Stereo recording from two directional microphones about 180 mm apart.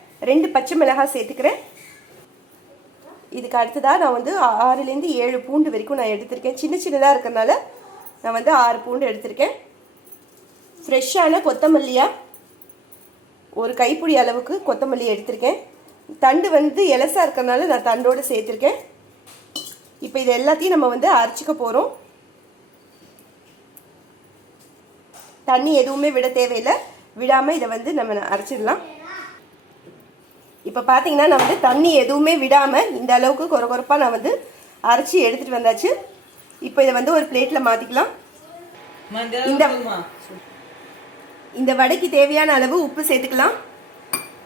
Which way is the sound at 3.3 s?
15° right (ahead or behind).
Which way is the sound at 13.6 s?
15° right (ahead or behind).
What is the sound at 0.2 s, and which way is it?
A woman's voice, 10° right (ahead or behind).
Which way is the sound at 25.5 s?
15° right (ahead or behind).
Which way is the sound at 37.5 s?
15° right (ahead or behind).